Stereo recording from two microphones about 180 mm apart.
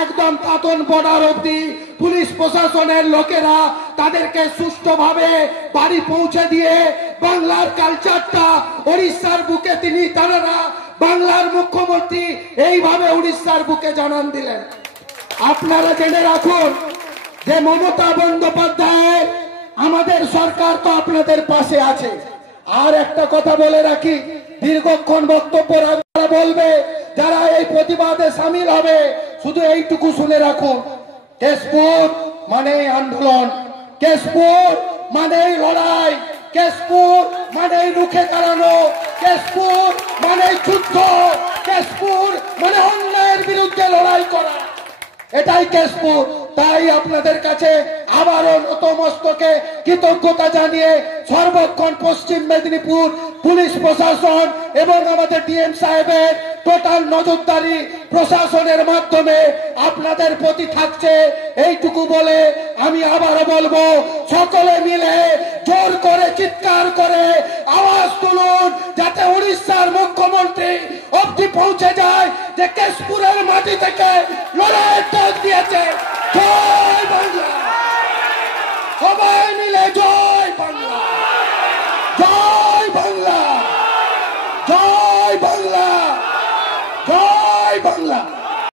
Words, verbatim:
একদম কাতন বর্ডার অবধি পুলিশ প্রশাসনের লোকেরা তাদেরকে সুষ্ঠুভাবে বাড়ি পৌঁছে দিয়ে বাংলার কালচারটা ওড়িশার বুকে তিনি তারা বাংলার মুখ্যমন্ত্রী এইভাবে উড়িষ্যার বুকে জানান দিলেন। আপনারা জেনে রাখুন যে মমতা বন্দ্যোপাধ্যায় আমাদের সরকার তো আপনাদের পাশে আছে। আর একটা কথা বলে রাখি, দীর্ঘক্ষণ বক্তব্য রাখা বলবে, যারা এই প্রতিবাদে সামিল হবে শুধু এইটুকু শুনে রাখুন, কেশপুর মানে আন্দোলন, কেশপুর মানে লড়াই, কেশপুর মানে রুখে দাঁড়ানো, কেশপুর মানে যুদ্ধ, কেশপুর মানে অন্যায়ের বিরুদ্ধে লড়াই করা, এটাই কেশপুর। তাই আপনাদের কাছে আবারও নতমস্তকে কৃতজ্ঞতা জানিয়ে সর্বক্ষণ পশ্চিম মেদিনীপুর পুলিশ প্রশাসন এবং আমাদের ডিএম সাহেবের টোটাল নজরদারি প্রশাসনের মাধ্যমে আপনাদের প্রতি থাকছে এইটুকু বলে আমি আবারও বলবো, সকলে মিলে জোর করে চিৎকার করে আওয়াজ তুলুন, যাতে উড়িষ্যার মুখ্যমন্ত্রী অবধি পৌঁছে যায় যে কেশপুরের মাটি থেকে লড়াইয়ের ডাক দিয়েছে। জয় বাংলা, সবাই মিলে জয় বাংলা, জয় বাংলা, জয় বাংলা, জয় বাংলা।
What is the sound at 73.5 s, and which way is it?
Speech, 35° left (ahead or behind).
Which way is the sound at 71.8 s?
35° left (ahead or behind).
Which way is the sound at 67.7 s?
35° left (ahead or behind).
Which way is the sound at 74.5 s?
40° left (ahead or behind).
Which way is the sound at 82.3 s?
40° left (ahead or behind).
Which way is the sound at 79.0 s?
40° left (ahead or behind).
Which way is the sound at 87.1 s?
40° left (ahead or behind).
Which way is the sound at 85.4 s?
40° left (ahead or behind).